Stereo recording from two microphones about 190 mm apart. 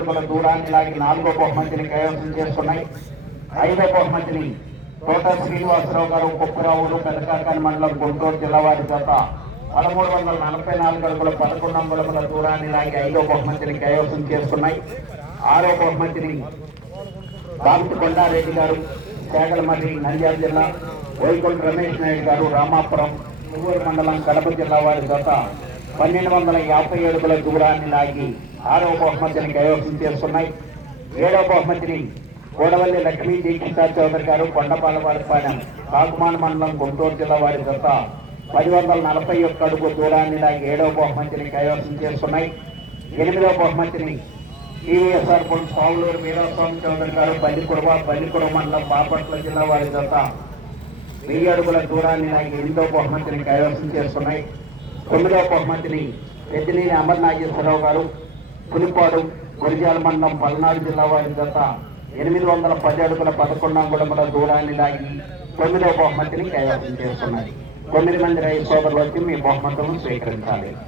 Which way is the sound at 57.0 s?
30° right (ahead or behind).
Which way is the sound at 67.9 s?
35° right (ahead or behind).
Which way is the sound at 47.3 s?
45° right (ahead or behind).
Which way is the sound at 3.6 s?
45° right (ahead or behind).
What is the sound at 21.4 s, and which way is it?
A man's voice, 45° right (ahead or behind).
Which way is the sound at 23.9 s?
35° right (ahead or behind).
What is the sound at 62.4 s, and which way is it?
A man's voice, 45° right (ahead or behind).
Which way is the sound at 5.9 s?
40° right (ahead or behind).